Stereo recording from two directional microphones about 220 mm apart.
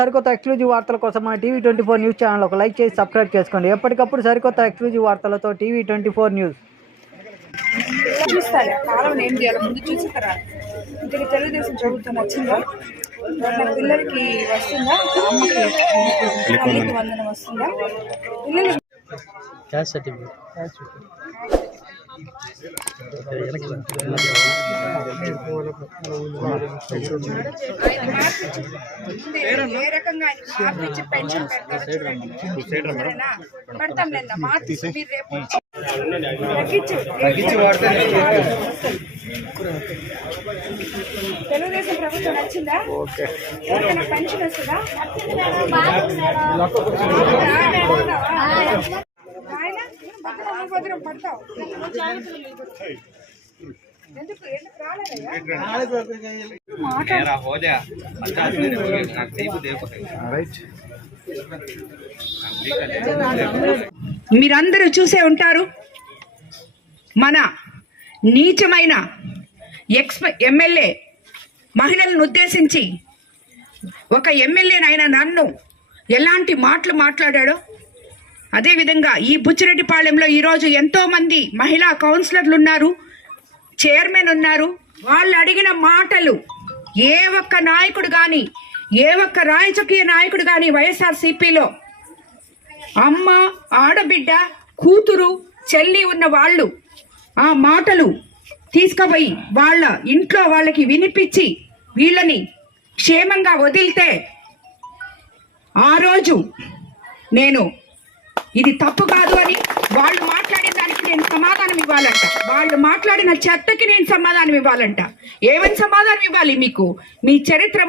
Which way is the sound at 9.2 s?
10° right (ahead or behind).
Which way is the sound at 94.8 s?
50° left (ahead or behind).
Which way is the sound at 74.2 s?
50° left (ahead or behind).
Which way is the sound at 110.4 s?
50° left (ahead or behind).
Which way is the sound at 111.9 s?
Centre (ahead or behind).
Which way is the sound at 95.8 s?
45° left (ahead or behind).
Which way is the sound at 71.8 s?
55° left (ahead or behind).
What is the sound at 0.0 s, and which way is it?
Speech, 15° right (ahead or behind).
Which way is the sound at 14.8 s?
20° right (ahead or behind).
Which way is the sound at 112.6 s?
50° left (ahead or behind).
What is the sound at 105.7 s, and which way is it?
A woman's voice, 50° left (ahead or behind).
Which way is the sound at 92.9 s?
55° left (ahead or behind).